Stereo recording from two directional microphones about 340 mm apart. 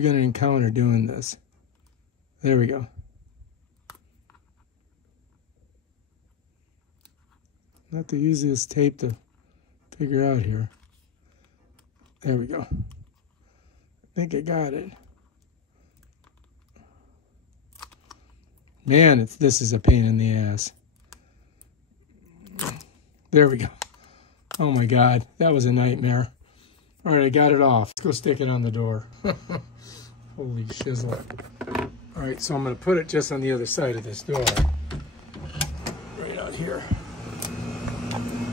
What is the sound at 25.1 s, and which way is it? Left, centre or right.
Speech, centre.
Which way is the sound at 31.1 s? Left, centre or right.
Centre.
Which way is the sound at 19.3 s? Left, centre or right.
Centre.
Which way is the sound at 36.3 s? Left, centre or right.
Centre.